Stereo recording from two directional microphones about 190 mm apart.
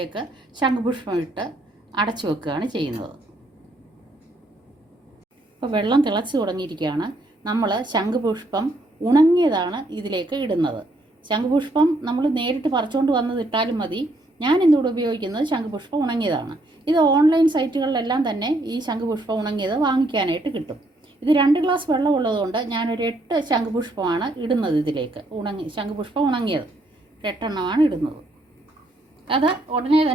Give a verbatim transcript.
ലേക്ക് ശംഖുപുഷ്പം ഇട്ട് അടച്ചു വെക്കുകയാണ് ചെയ്യുന്നത്. അപ്പോൾ വെള്ളം തിളച്ച് തുടങ്ങിയിരിക്കുകയാണ്. നമ്മൾ ശംഖുപുഷ്പം ഉണങ്ങിയതാണ് ഇതിലേക്ക് ഇടുന്നത്. ശംഖുപുഷ്പം നമ്മൾ നേരിട്ട് പറിച്ചുകൊണ്ട് വന്നത് ഇട്ടാലും മതി. ഞാൻ ഇന്നിവിടെ ഉപയോഗിക്കുന്നത് ശംഖുപുഷ്പം ഉണങ്ങിയതാണ്. ഇത് ഓൺലൈൻ സൈറ്റുകളിലെല്ലാം തന്നെ ഈ ശംഖുപുഷ്പം ഉണങ്ങിയത് വാങ്ങിക്കാനായിട്ട് കിട്ടും. ഇത് രണ്ട് ഗ്ലാസ് വെള്ളം ഉള്ളതുകൊണ്ട് ഞാനൊരു എട്ട് ശംഖുപുഷ്പമാണ് ഇടുന്നത് ഇതിലേക്ക്. ഉണങ്ങി ശംഖുപുഷ്പം ഉണങ്ങിയത് എട്ടെണ്ണമാണ് ഇടുന്നത്. അത് ഉടനെ തന്നെ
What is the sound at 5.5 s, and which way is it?
Speech, 25° right (ahead or behind).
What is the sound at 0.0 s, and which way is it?
Speech, 25° right (ahead or behind).